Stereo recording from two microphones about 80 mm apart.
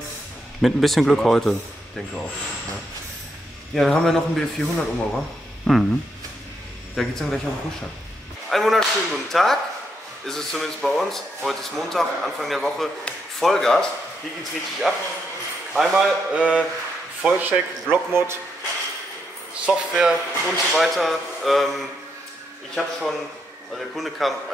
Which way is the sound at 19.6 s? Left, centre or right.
Centre.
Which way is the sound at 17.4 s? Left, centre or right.
Right.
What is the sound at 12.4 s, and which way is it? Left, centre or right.
Speech, centre.